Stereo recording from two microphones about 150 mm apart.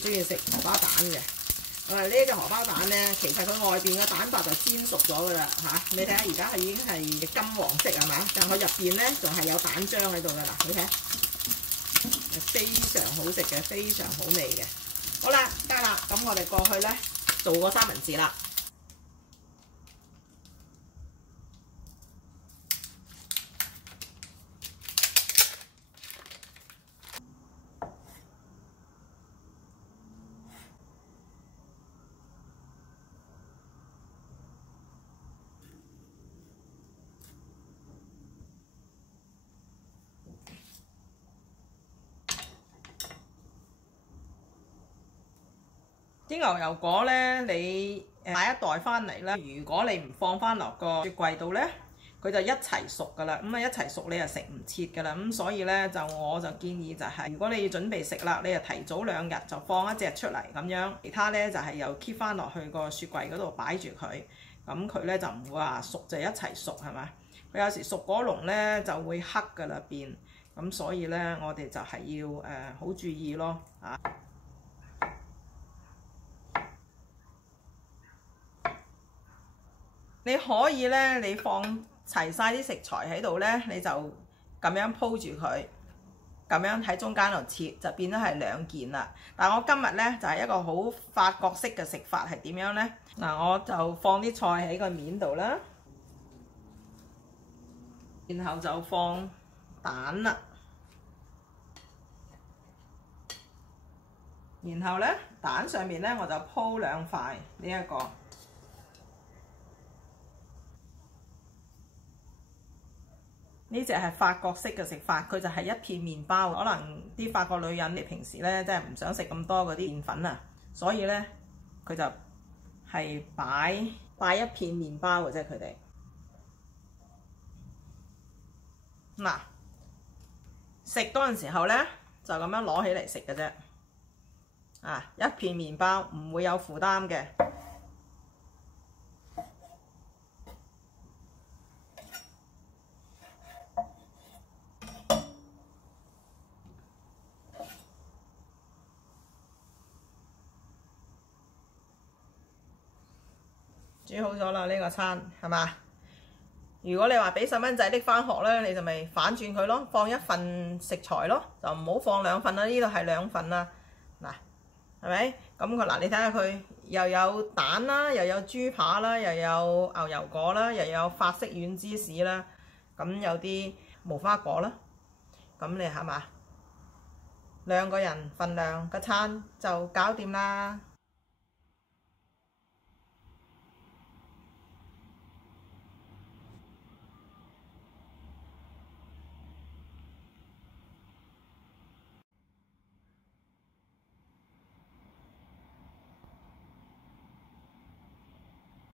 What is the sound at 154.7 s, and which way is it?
Speech, 5° right (ahead or behind).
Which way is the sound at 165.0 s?
Centre (ahead or behind).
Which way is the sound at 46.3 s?
Centre (ahead or behind).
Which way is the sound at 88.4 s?
5° right (ahead or behind).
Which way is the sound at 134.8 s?
5° left (ahead or behind).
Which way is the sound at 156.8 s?
Centre (ahead or behind).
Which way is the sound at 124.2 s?
15° left (ahead or behind).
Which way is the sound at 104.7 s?
15° right (ahead or behind).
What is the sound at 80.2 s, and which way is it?
Speech, centre (ahead or behind).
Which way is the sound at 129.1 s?
Centre (ahead or behind).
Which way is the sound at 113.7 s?
15° right (ahead or behind).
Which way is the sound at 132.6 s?
5° left (ahead or behind).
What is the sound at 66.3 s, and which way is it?
Speech, centre (ahead or behind).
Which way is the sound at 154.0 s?
5° right (ahead or behind).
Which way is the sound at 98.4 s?
5° right (ahead or behind).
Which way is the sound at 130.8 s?
5° right (ahead or behind).